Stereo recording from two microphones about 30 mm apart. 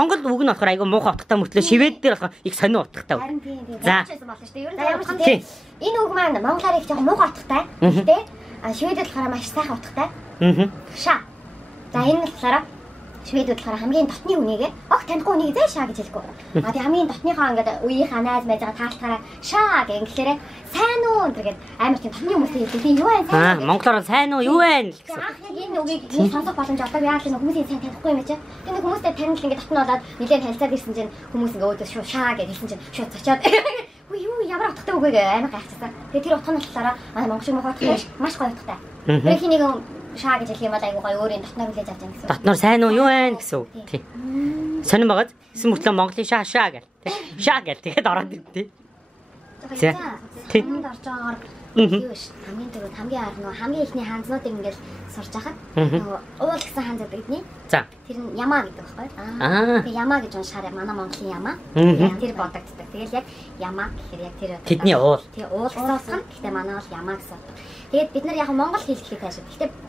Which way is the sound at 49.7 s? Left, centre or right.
Left.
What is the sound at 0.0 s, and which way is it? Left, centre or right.
A woman's voice, centre.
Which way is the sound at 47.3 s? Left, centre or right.
Right.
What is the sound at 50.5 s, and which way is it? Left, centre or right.
A woman's voice, right.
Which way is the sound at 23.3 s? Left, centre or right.
Centre.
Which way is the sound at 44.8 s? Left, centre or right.
Right.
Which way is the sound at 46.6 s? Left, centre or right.
Right.